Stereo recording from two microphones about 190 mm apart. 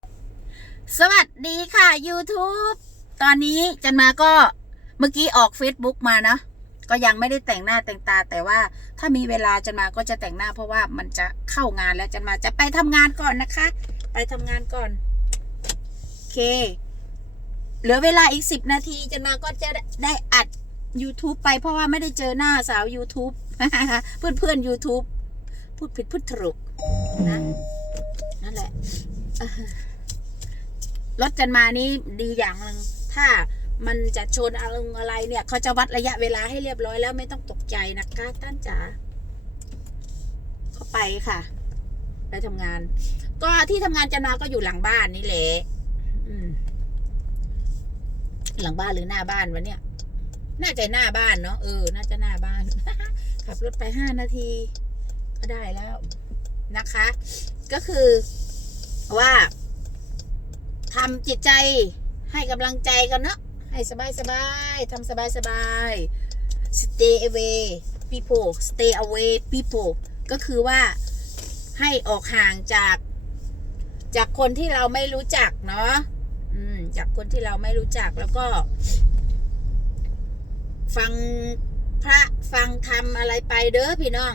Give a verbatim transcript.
สวัสดีค่ะ YouTube ตอนนี้จันมาก็เมื่อกี้ออก Facebook มานะก็ยังไม่ได้แต่งหน้าแต่งตาแต่ว่าถ้ามีเวลาจันมาก็จะแต่งหน้าเพราะว่ามันจะเข้างานแล้วจันมาจะไปทำงานก่อนนะคะไปทำงานก่อนโอเคเหลือเวลาอีกสิบนาทีจันมาก็จะได้อัด YouTube ไปเพราะว่าไม่ได้เจอหน้าสาว YouTube เพื่อนเพื่อน YouTube พูดผิดพูดถูกนะนั่นแหละรถจันมานี้ดีอย่างหนึ่งถ้ามันจะชนอะไรอะไรเนี่ยเขาจะวัดระยะเวลาให้เรียบร้อยแล้วไม่ต้องตกใจนะคะท่านจ๋าเข้าไปค่ะไปทำงานก็ที่ทำงานจันมาก็อยู่หลังบ้านนี่แหละหลังบ้านหรือหน้าบ้านวะเนี่ยน่าจะหน้าบ้านเนาะเออน่าจะหน้าบ้าน ขับรถไปห้านาทีก็ได้แล้วนะคะก็คือว่าทำจิตใจให้กำลังใจกันเนาะให้สบายสบายทำสบายสบาย stay away people stay away people ก็คือว่าให้ออกห่างจากจากคนที่เราไม่รู้จักเนาะอืมจากคนที่เราไม่รู้จักแล้วก็ฟังพระฟังธรรมอะไรไปเด้อพี่น้อง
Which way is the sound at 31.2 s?
10° left (ahead or behind).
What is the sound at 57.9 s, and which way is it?
A woman's voice, 15° left (ahead or behind).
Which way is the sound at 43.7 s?
15° left (ahead or behind).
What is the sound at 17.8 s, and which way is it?
Speech, 5° left (ahead or behind).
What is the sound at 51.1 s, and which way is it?
A woman's voice, 20° left (ahead or behind).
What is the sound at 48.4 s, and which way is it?
A woman's voice, 20° left (ahead or behind).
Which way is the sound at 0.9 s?
5° left (ahead or behind).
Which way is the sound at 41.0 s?
10° left (ahead or behind).